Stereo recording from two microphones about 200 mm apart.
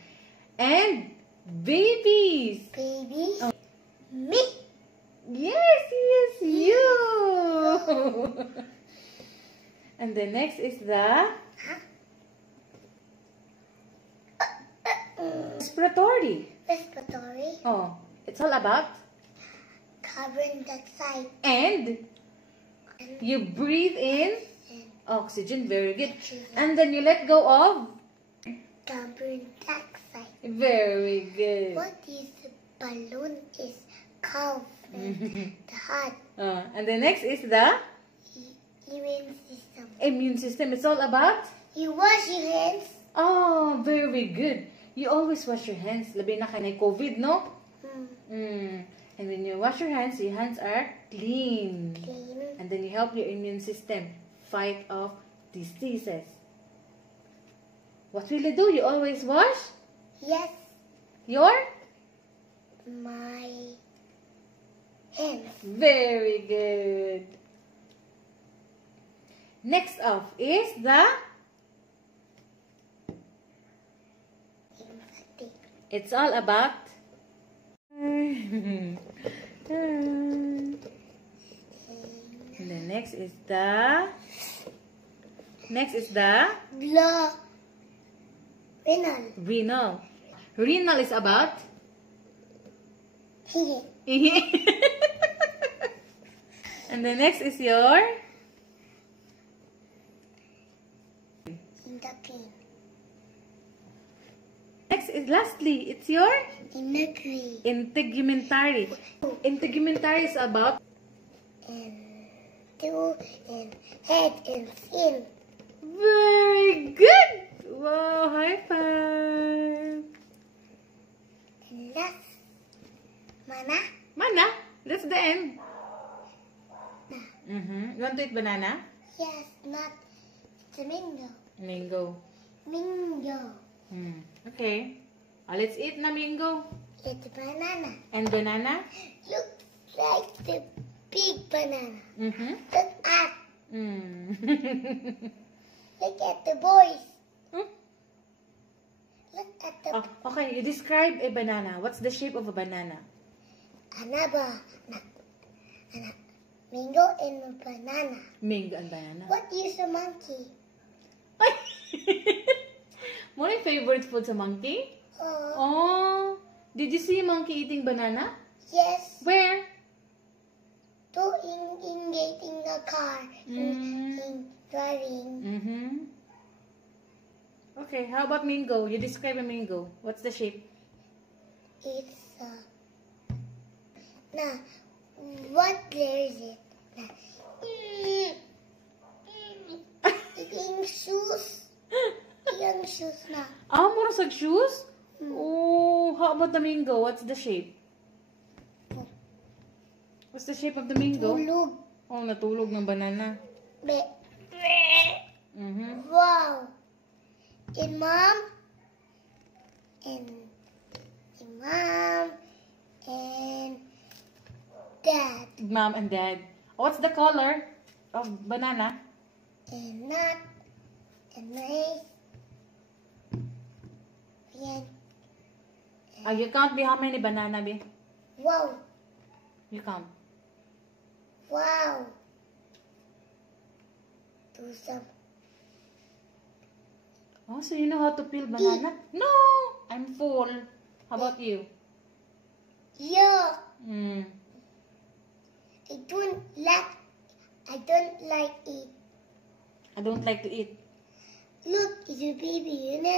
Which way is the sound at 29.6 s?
20° right (ahead or behind).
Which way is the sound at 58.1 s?
15° left (ahead or behind).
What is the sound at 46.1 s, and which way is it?
Speech, 10° left (ahead or behind).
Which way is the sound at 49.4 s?
15° left (ahead or behind).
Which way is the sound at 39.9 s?
10° left (ahead or behind).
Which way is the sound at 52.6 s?
15° left (ahead or behind).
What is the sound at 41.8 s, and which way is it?
Child singing, 25° right (ahead or behind).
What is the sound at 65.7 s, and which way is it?
Speech, 15° left (ahead or behind).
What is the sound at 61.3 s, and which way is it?
Speech, 15° left (ahead or behind).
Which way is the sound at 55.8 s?
25° right (ahead or behind).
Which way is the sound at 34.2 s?
25° right (ahead or behind).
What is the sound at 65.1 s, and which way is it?
Speech, 10° right (ahead or behind).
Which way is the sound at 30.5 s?
15° left (ahead or behind).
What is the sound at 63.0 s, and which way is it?
Child singing, 10° right (ahead or behind).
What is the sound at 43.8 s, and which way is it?
Speech, 15° left (ahead or behind).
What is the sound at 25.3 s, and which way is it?
Speech, 15° left (ahead or behind).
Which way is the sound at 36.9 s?
15° left (ahead or behind).